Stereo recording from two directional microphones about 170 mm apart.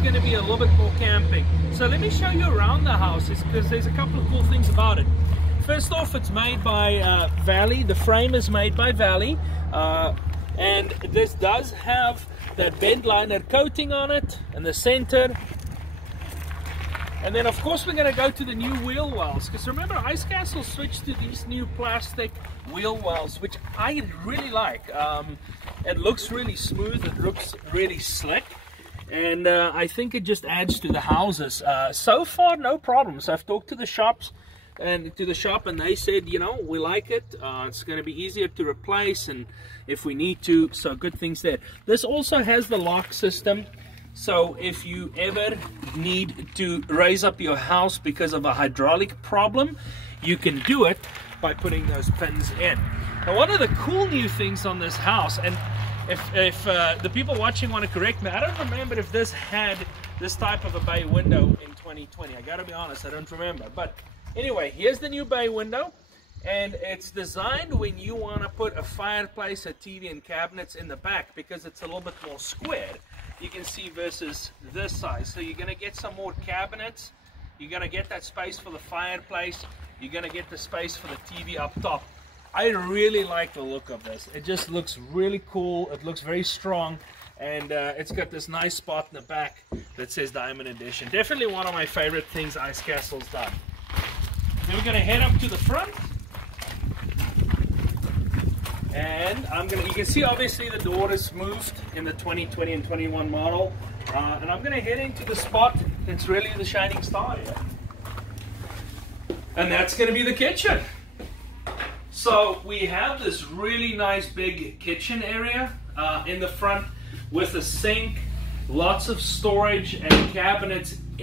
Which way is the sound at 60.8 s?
20° left (ahead or behind).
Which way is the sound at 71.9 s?
5° left (ahead or behind).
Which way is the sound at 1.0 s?
20° left (ahead or behind).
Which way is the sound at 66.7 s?
20° left (ahead or behind).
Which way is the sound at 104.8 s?
50° left (ahead or behind).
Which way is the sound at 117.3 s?
Centre (ahead or behind).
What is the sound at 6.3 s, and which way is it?
Speech, 40° left (ahead or behind).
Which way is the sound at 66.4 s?
5° left (ahead or behind).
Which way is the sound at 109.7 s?
10° left (ahead or behind).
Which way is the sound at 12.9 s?
45° left (ahead or behind).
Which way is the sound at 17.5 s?
30° left (ahead or behind).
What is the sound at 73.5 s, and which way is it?
Speech, centre (ahead or behind).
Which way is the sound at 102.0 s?
65° left (ahead or behind).